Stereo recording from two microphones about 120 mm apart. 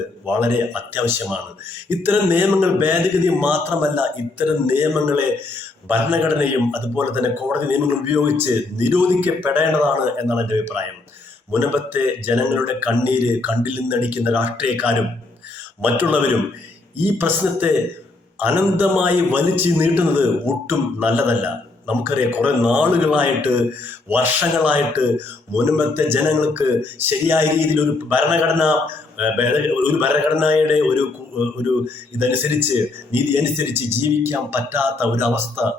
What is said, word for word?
വളരെ അത്യാവശ്യമാണ്. ഇത്തരം നിയമങ്ങൾ ഭേദഗതി മാത്രമല്ല, ഇത്തരം നിയമങ്ങളെ ഭരണഘടനയും അതുപോലെ തന്നെ കോടതി നിയമങ്ങൾ ഉപയോഗിച്ച് നിരോധിക്കപ്പെടേണ്ടതാണ് എന്നാണ് എൻ്റെ അഭിപ്രായം. മുൻപത്തെ ജനങ്ങളുടെ കണ്ണീര് കണ്ടിൽ നിന്നടിക്കുന്ന രാഷ്ട്രീയക്കാരും മറ്റുള്ളവരും ഈ പ്രശ്നത്തെ അനന്തമായി വലിച്ചു നീട്ടുന്നത് ഒട്ടും നല്ലതല്ല. നമുക്കറിയാം, കുറെ നാളുകളായിട്ട് വർഷങ്ങളായിട്ട് മുൻപത്തെ ജനങ്ങൾക്ക് ശരിയായ രീതിയിൽ ഒരു ഭരണഘടന ഒരു ഭരണഘടനയുടെ ഒരു ഒരു ഇതനുസരിച്ച് നീതി അനുസരിച്ച് ജീവിക്കാൻ പറ്റാത്ത ഒരു അവസ്ഥ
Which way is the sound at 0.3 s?
15° right (ahead or behind).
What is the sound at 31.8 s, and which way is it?
A man's voice, 15° right (ahead or behind).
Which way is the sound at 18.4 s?
15° right (ahead or behind).